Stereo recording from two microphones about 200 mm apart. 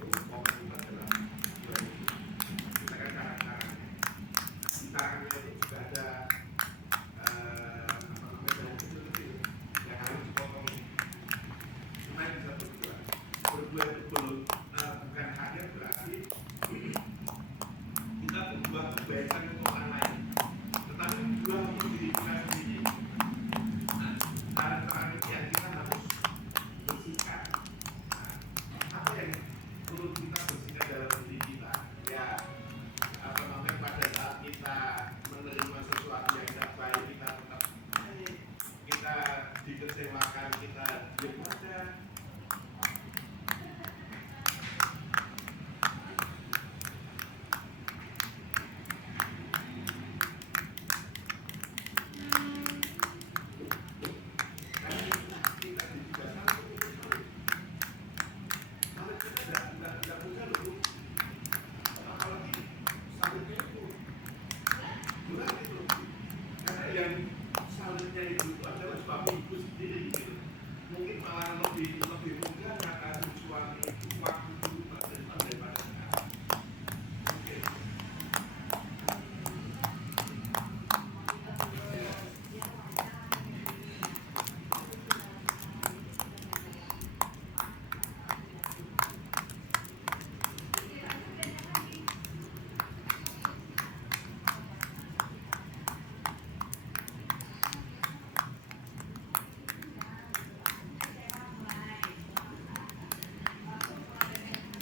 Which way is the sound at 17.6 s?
15° right (ahead or behind).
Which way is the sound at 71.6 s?
20° right (ahead or behind).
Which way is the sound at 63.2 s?
20° right (ahead or behind).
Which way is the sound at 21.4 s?
15° right (ahead or behind).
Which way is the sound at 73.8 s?
15° right (ahead or behind).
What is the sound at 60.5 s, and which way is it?
Ping, 20° right (ahead or behind).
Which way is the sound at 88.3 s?
20° right (ahead or behind).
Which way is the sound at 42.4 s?
15° right (ahead or behind).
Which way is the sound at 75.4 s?
20° right (ahead or behind).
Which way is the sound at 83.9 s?
10° right (ahead or behind).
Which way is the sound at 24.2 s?
20° right (ahead or behind).